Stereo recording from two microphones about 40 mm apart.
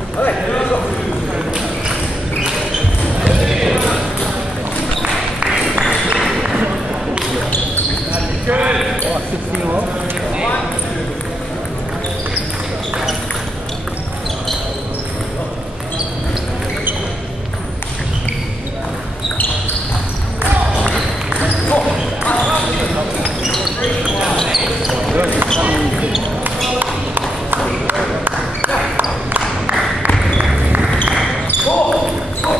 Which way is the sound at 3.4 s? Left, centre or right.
Centre.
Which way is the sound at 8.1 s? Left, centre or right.
Right.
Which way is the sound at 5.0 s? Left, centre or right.
Right.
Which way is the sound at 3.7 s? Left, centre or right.
Right.